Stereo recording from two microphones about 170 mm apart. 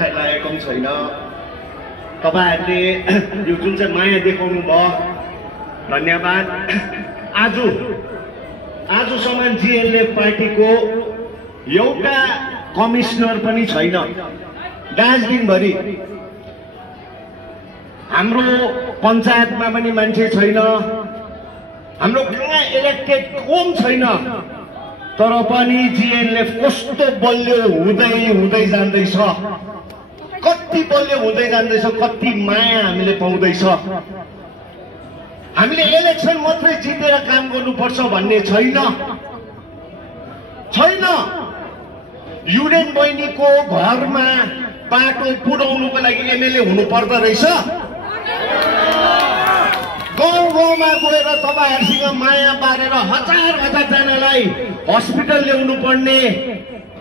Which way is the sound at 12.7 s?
25° left (ahead or behind).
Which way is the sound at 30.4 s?
25° right (ahead or behind).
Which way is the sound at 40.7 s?
50° right (ahead or behind).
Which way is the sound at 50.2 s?
25° right (ahead or behind).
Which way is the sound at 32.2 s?
55° right (ahead or behind).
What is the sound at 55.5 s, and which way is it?
A man's voice, 35° right (ahead or behind).